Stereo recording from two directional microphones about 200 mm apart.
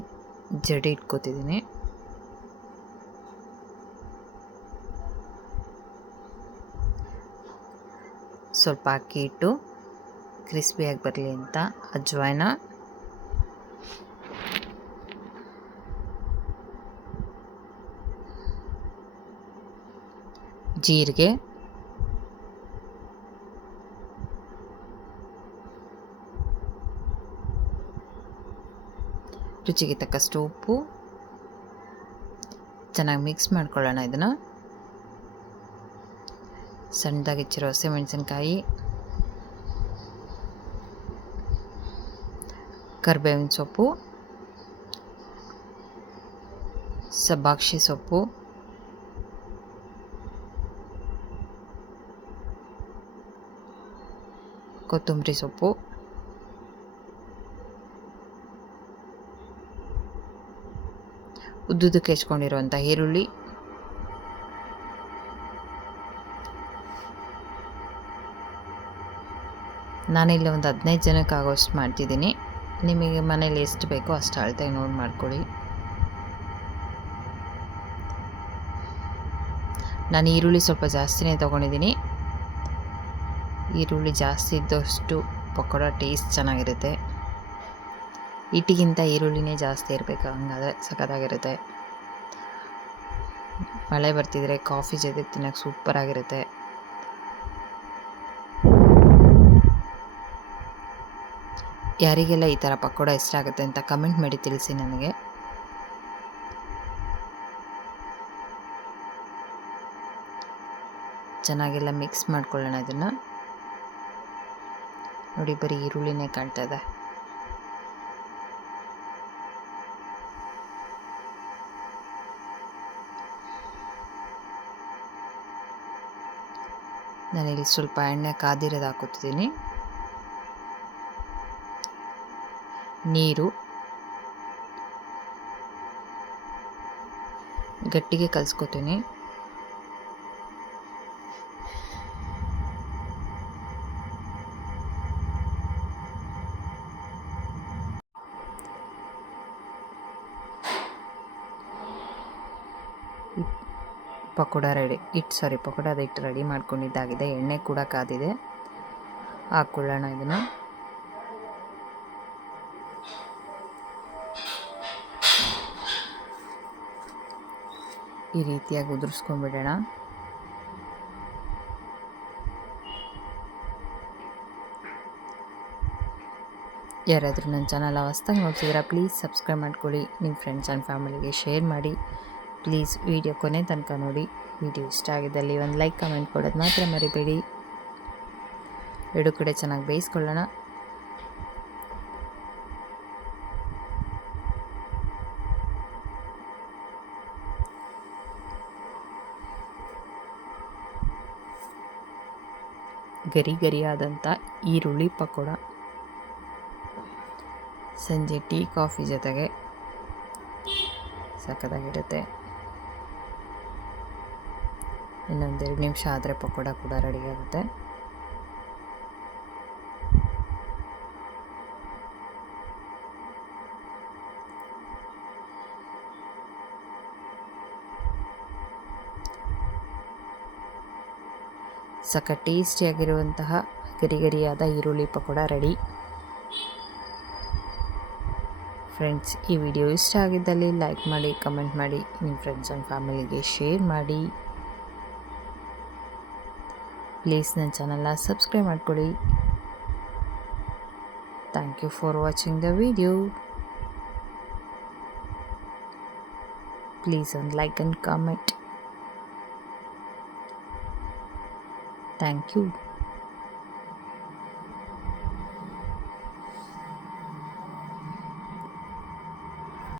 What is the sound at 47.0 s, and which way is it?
Speech, 20° right (ahead or behind).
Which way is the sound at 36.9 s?
25° right (ahead or behind).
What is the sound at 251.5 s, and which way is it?
Speech, 25° right (ahead or behind).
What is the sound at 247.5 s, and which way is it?
Speech, 25° right (ahead or behind).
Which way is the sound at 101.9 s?
25° right (ahead or behind).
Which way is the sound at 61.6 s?
20° right (ahead or behind).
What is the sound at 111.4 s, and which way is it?
Speech, 25° right (ahead or behind).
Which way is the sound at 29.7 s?
25° right (ahead or behind).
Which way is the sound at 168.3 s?
20° right (ahead or behind).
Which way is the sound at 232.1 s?
25° right (ahead or behind).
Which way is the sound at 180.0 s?
20° right (ahead or behind).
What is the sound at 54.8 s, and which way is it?
Speech, 20° right (ahead or behind).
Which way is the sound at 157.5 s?
20° right (ahead or behind).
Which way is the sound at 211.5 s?
25° right (ahead or behind).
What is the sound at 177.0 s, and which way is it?
A woman's voice, 25° right (ahead or behind).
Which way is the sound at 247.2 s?
25° right (ahead or behind).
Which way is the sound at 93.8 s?
25° right (ahead or behind).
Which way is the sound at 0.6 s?
15° right (ahead or behind).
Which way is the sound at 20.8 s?
20° right (ahead or behind).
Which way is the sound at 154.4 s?
25° right (ahead or behind).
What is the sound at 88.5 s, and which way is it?
Speech, 25° right (ahead or behind).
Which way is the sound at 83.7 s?
25° right (ahead or behind).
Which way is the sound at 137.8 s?
20° right (ahead or behind).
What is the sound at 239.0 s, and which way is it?
Speech, 20° right (ahead or behind).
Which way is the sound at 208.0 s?
30° right (ahead or behind).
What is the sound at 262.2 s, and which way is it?
Speech, 25° right (ahead or behind).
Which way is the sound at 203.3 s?
30° right (ahead or behind).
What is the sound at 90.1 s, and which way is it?
Speech, 25° right (ahead or behind).